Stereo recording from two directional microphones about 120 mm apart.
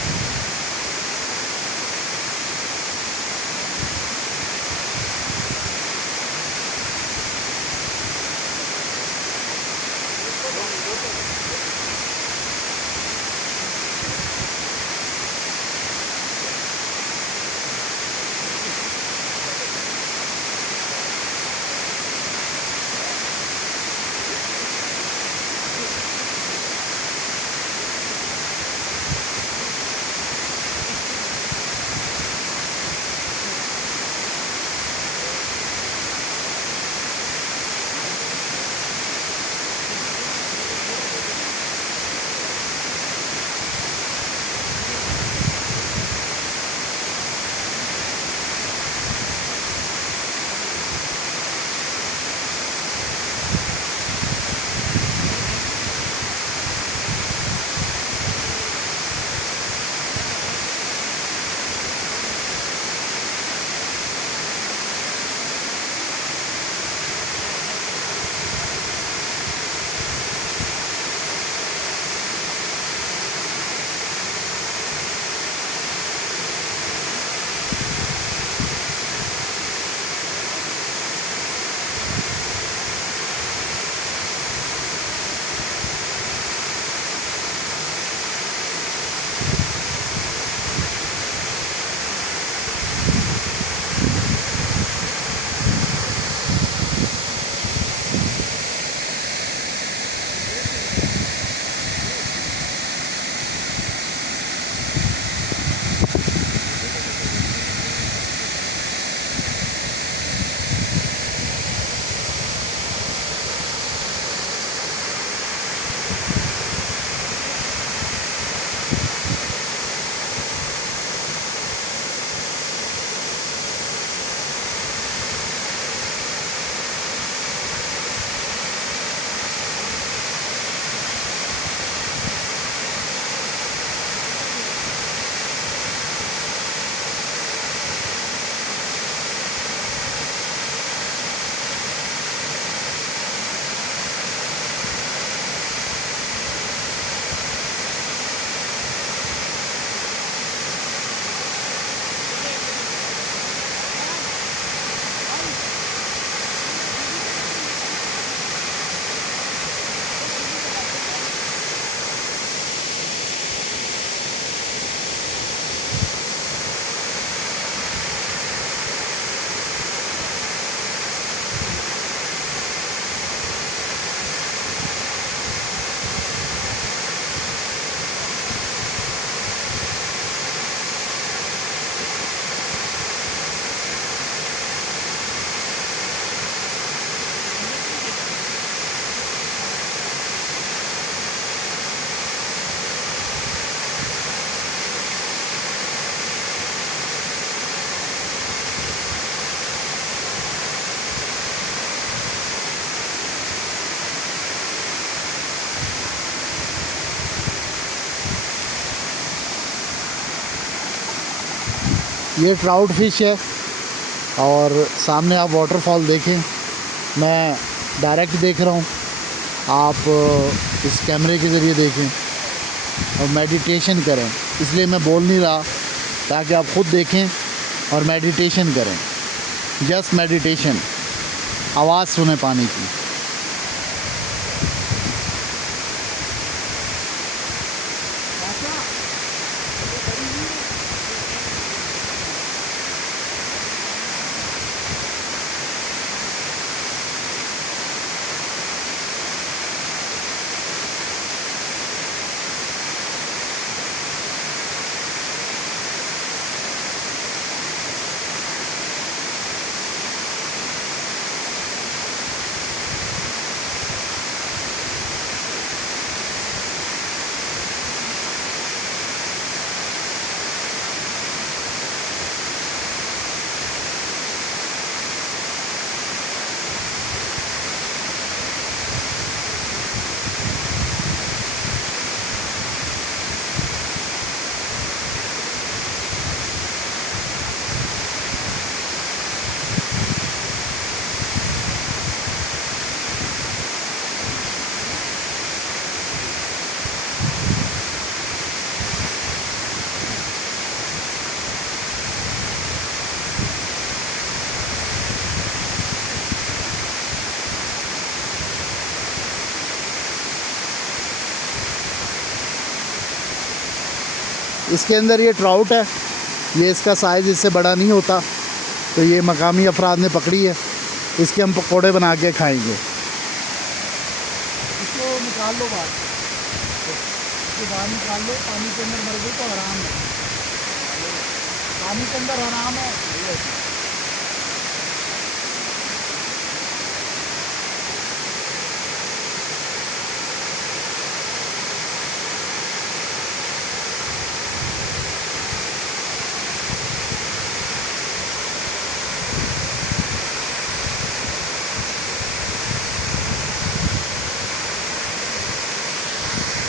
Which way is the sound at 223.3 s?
50° right (ahead or behind).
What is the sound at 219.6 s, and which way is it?
Speech, 35° right (ahead or behind).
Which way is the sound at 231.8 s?
55° right (ahead or behind).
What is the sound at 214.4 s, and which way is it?
Speech, 30° right (ahead or behind).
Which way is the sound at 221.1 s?
45° right (ahead or behind).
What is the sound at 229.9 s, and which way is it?
Speech, 65° right (ahead or behind).